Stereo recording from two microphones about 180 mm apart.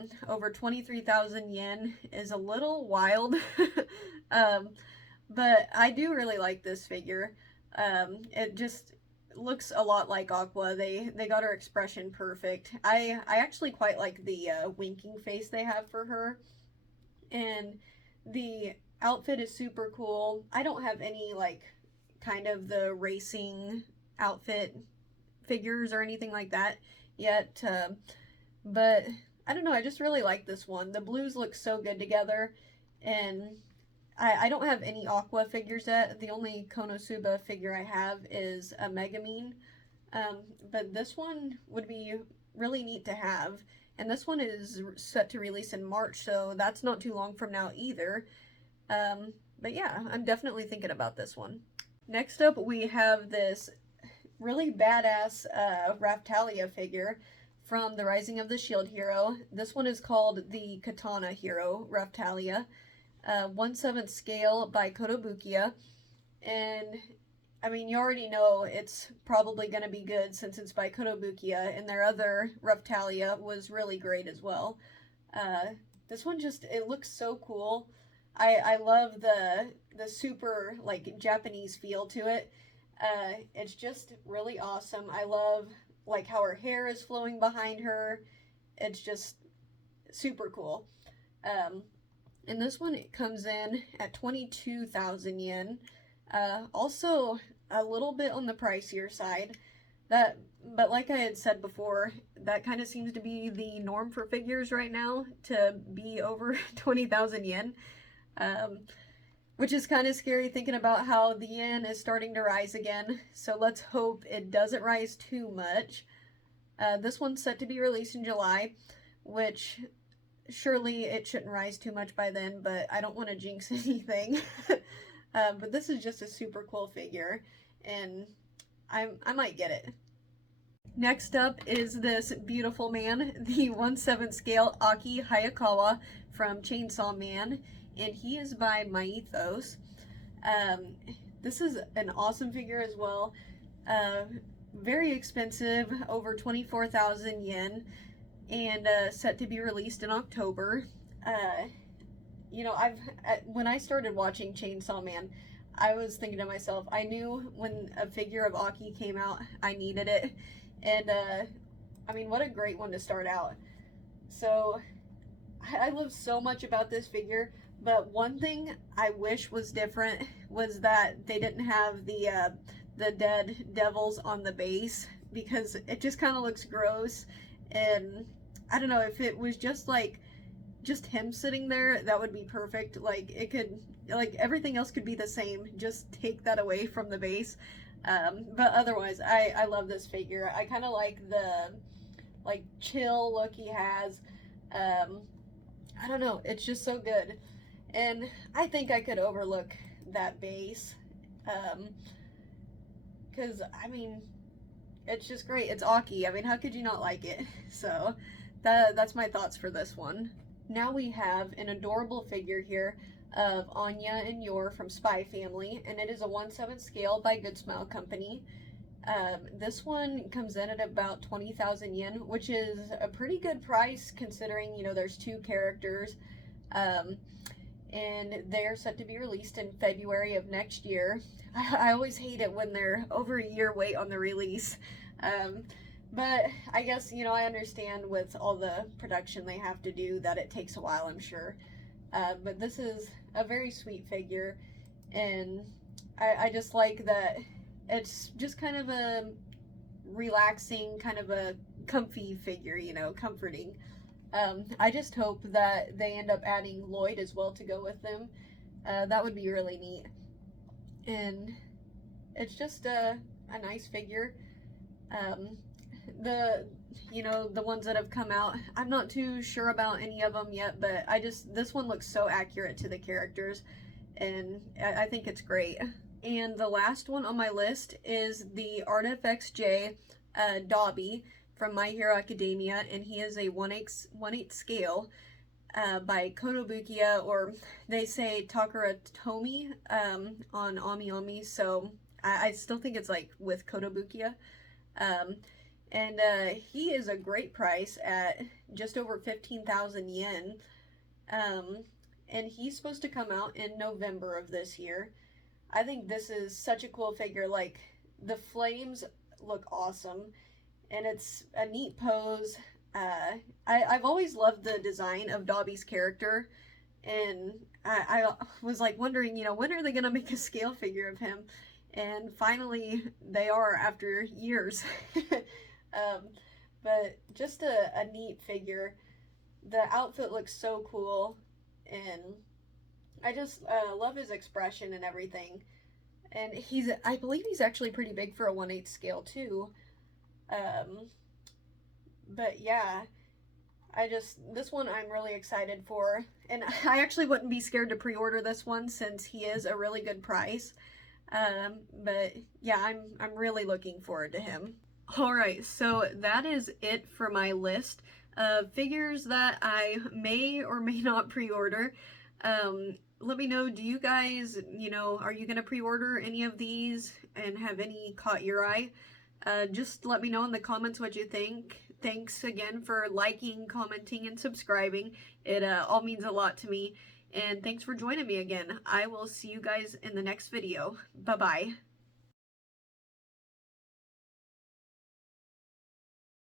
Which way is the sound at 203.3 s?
25° right (ahead or behind).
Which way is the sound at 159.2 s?
20° right (ahead or behind).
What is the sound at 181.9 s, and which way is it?
A woman's voice, 15° right (ahead or behind).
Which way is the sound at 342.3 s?
25° right (ahead or behind).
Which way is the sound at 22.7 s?
20° right (ahead or behind).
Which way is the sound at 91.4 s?
25° right (ahead or behind).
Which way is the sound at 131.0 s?
15° right (ahead or behind).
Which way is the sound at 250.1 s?
20° right (ahead or behind).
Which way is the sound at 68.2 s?
20° right (ahead or behind).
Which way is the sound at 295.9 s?
20° right (ahead or behind).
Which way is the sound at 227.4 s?
20° right (ahead or behind).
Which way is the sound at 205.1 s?
25° right (ahead or behind).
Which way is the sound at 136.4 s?
20° right (ahead or behind).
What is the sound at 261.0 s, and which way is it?
A woman's voice, 20° right (ahead or behind).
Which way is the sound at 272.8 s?
15° right (ahead or behind).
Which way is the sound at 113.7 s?
15° right (ahead or behind).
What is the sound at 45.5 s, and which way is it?
Speech, 20° right (ahead or behind).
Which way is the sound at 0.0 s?
20° right (ahead or behind).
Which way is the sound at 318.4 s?
20° right (ahead or behind).